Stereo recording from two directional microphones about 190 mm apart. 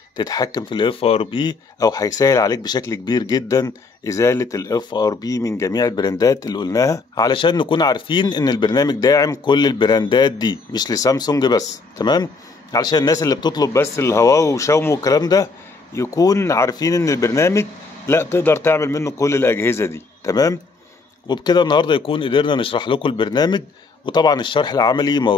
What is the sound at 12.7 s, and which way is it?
Speech, 20° left (ahead or behind).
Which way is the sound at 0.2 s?
20° left (ahead or behind).